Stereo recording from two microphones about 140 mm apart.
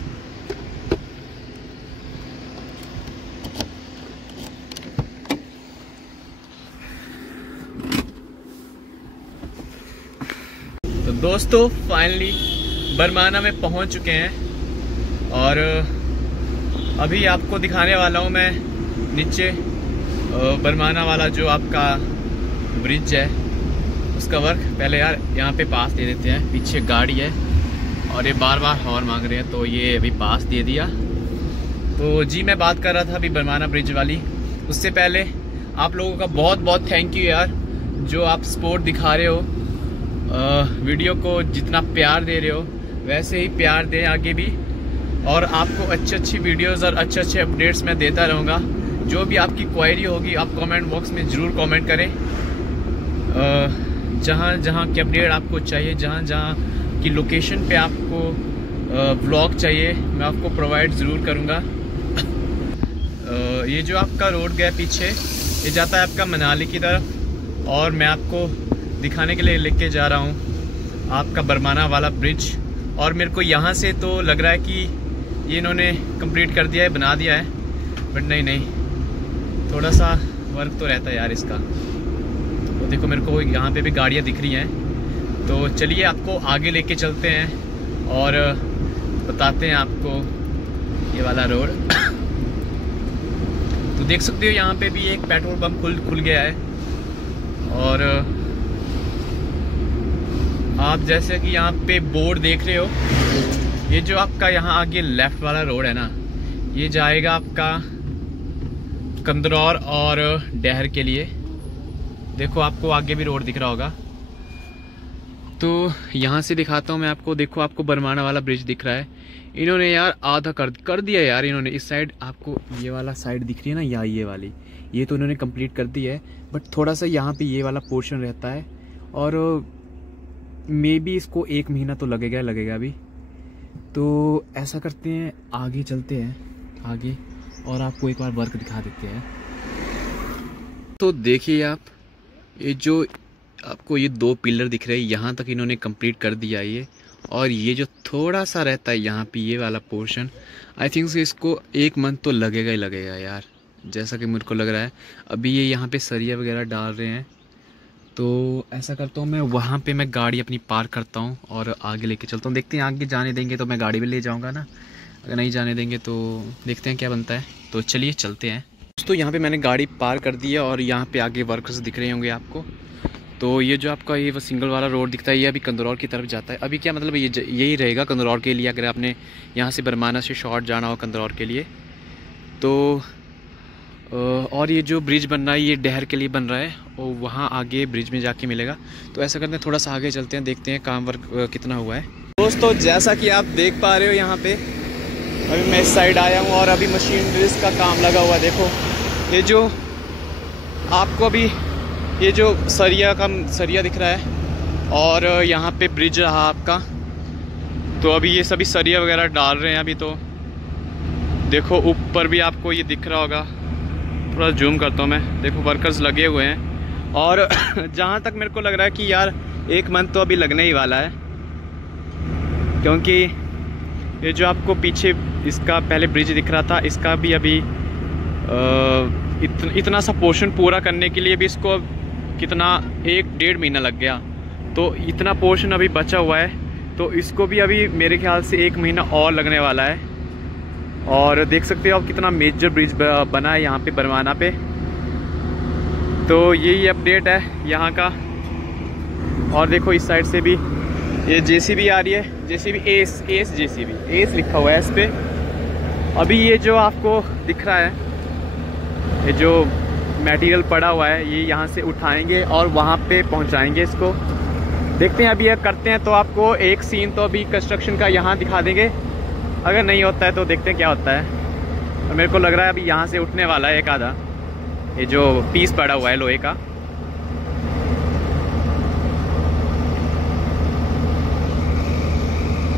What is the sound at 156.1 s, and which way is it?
Speech, 20° right (ahead or behind).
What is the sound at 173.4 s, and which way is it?
Speech, centre (ahead or behind).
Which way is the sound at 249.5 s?
10° right (ahead or behind).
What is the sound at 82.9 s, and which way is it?
Speech, centre (ahead or behind).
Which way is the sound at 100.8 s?
5° right (ahead or behind).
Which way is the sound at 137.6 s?
45° left (ahead or behind).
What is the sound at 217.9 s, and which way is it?
Speech, 5° left (ahead or behind).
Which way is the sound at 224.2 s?
Centre (ahead or behind).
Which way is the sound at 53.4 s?
10° right (ahead or behind).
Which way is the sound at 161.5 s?
15° left (ahead or behind).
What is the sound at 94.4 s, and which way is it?
Speech, centre (ahead or behind).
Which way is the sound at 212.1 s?
Centre (ahead or behind).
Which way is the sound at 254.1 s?
15° right (ahead or behind).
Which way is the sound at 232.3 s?
5° right (ahead or behind).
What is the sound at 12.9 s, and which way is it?
Speech, 5° right (ahead or behind).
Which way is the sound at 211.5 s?
Centre (ahead or behind).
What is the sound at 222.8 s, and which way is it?
Speech, 20° left (ahead or behind).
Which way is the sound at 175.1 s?
20° right (ahead or behind).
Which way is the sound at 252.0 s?
10° right (ahead or behind).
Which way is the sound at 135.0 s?
5° left (ahead or behind).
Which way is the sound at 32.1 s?
5° right (ahead or behind).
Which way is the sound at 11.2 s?
5° right (ahead or behind).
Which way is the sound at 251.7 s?
5° left (ahead or behind).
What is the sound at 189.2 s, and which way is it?
Speech, centre (ahead or behind).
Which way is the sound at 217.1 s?
15° left (ahead or behind).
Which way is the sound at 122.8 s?
10° left (ahead or behind).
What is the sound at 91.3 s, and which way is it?
Speech, 5° right (ahead or behind).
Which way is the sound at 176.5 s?
20° right (ahead or behind).